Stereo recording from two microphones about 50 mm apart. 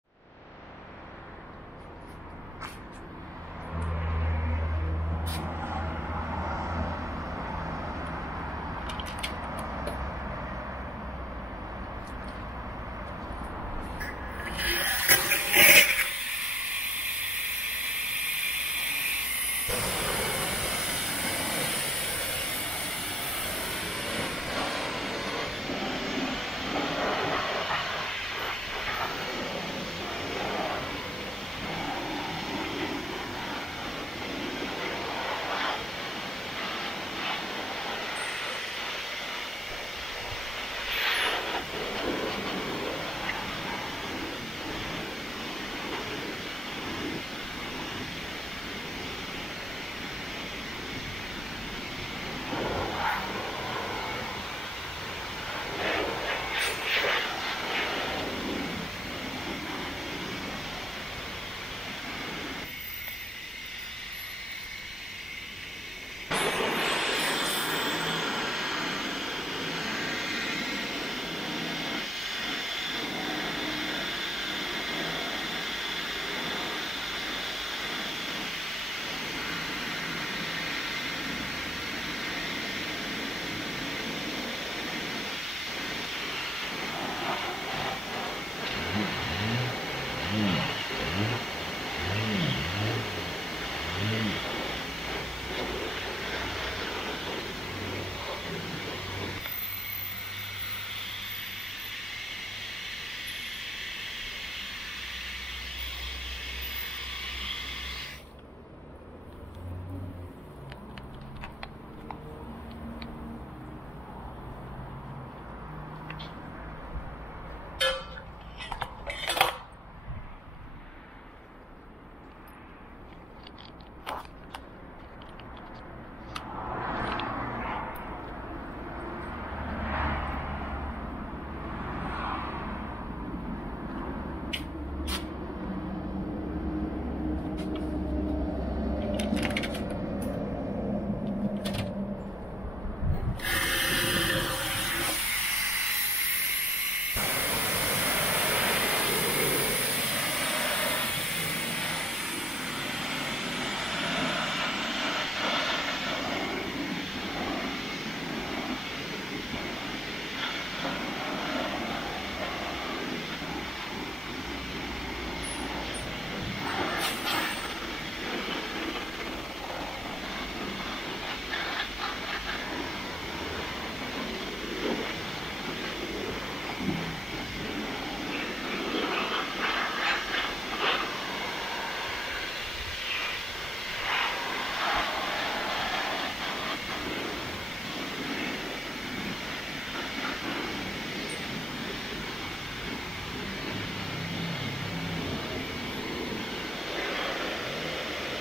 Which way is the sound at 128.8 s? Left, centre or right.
Right.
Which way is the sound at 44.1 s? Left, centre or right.
Centre.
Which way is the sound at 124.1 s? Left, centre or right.
Centre.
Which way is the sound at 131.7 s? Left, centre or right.
Right.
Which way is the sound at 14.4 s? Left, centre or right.
Right.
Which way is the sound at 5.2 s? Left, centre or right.
Right.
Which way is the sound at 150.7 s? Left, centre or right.
Left.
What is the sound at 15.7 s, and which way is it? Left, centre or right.
Vehicle, centre.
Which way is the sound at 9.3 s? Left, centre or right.
Right.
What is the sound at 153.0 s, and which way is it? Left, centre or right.
Vehicle, centre.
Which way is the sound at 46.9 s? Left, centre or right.
Centre.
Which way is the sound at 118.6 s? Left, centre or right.
Centre.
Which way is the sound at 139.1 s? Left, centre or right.
Centre.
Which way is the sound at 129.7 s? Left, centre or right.
Right.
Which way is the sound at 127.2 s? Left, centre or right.
Right.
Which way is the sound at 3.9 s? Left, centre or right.
Right.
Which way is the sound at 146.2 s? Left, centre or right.
Right.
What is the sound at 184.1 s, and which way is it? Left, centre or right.
Vehicle, centre.